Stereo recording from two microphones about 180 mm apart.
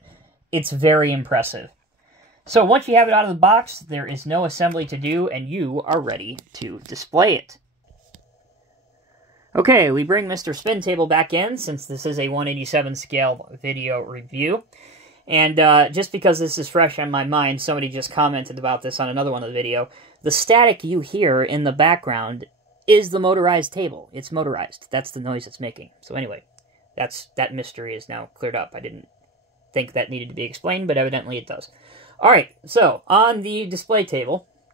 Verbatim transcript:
It's very impressive. So once you have it out of the box, there is no assembly to do, and you are ready to display it. Okay, we bring Mister Spin Table back in, since this is a one eighty-seven scale video review. And uh, just because this is fresh on my mind, somebody just commented about this on another one of the video. The static you hear in the background is the motorized table. It's motorized. That's the noise it's making. So anyway, that's that mystery is now cleared up. I didn't think that needed to be explained, but evidently it does. All right, so on the display table,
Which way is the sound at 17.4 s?
30° right (ahead or behind).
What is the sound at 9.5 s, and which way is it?
Speech, 15° right (ahead or behind).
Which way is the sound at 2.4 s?
35° right (ahead or behind).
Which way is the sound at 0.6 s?
30° right (ahead or behind).